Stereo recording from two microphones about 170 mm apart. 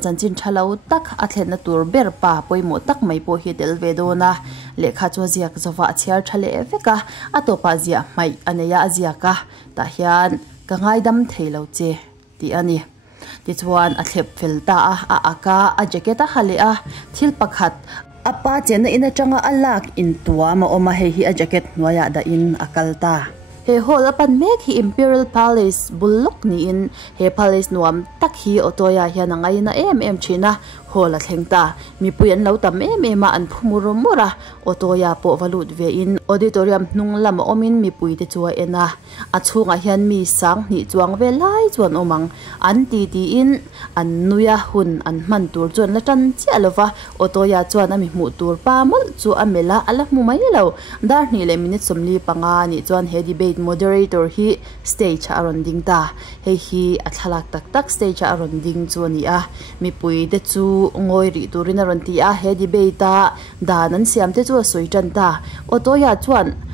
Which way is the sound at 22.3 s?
25° right (ahead or behind).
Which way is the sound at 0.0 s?
30° right (ahead or behind).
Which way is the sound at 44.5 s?
30° right (ahead or behind).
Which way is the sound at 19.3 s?
25° right (ahead or behind).